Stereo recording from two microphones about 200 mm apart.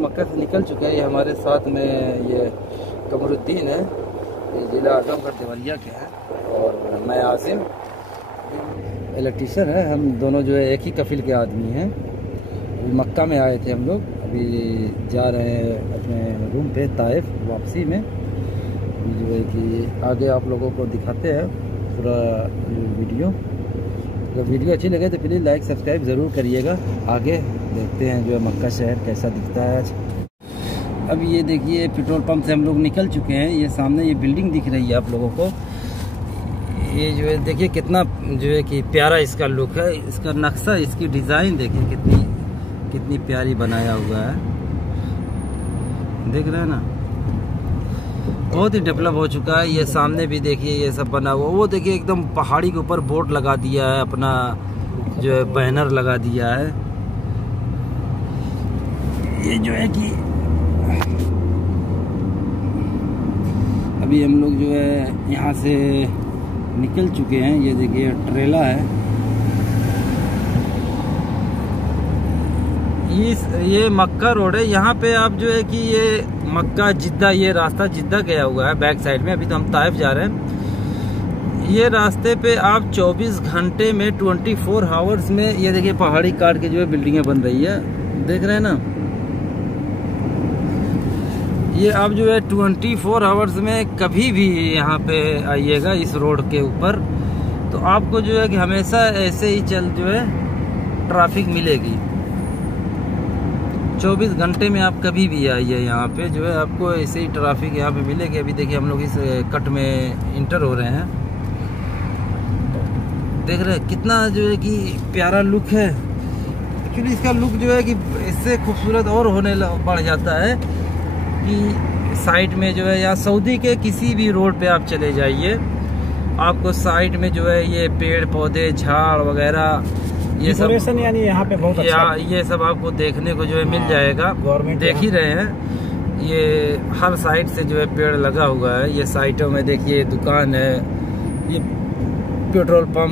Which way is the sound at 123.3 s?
55° right (ahead or behind).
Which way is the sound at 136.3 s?
5° left (ahead or behind).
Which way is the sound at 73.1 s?
5° right (ahead or behind).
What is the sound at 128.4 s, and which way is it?
Speech, centre (ahead or behind).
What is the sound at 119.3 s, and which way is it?
Speech, centre (ahead or behind).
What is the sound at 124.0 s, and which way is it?
Speech, centre (ahead or behind).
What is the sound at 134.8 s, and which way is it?
Speech, 5° right (ahead or behind).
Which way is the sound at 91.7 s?
Centre (ahead or behind).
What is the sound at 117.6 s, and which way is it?
Speech, centre (ahead or behind).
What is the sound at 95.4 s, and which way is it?
Speech, centre (ahead or behind).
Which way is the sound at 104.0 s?
5° left (ahead or behind).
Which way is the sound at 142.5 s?
10° left (ahead or behind).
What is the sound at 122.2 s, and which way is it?
Speech, centre (ahead or behind).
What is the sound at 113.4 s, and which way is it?
Speech, centre (ahead or behind).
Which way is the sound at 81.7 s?
Centre (ahead or behind).